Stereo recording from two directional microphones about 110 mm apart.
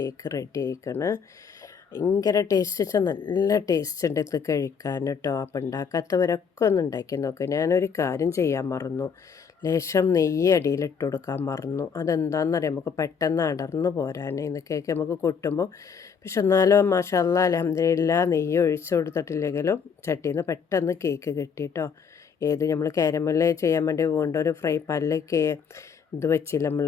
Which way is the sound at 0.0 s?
30° left (ahead or behind).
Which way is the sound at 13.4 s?
30° left (ahead or behind).